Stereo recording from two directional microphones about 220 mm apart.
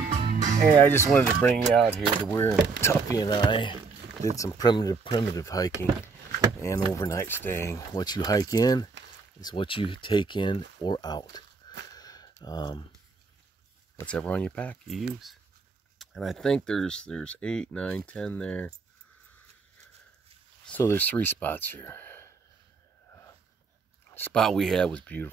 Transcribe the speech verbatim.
Hey, I just wanted to bring you out here to where Tuffy and I did some primitive, primitive hiking and overnight staying. What you hike in is what you take in or out. Um, whatever on your pack you use. And I think there's there's eight, nine, ten there. So there's three spots here. The spot we had was beautiful.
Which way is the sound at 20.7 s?
10° left (ahead or behind).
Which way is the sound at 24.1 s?
5° left (ahead or behind).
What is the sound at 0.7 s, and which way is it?
Speech, 10° left (ahead or behind).